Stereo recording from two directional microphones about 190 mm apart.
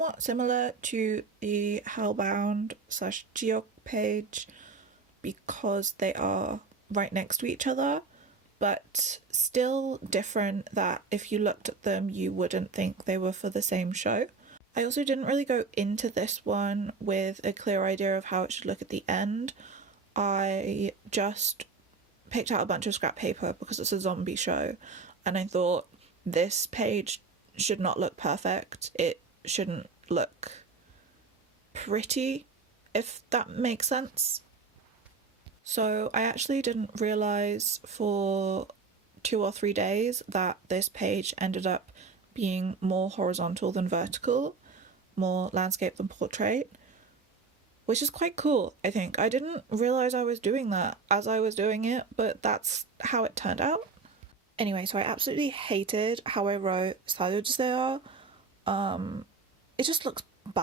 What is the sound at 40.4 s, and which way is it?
Speech, 40° right (ahead or behind).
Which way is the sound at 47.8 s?
35° right (ahead or behind).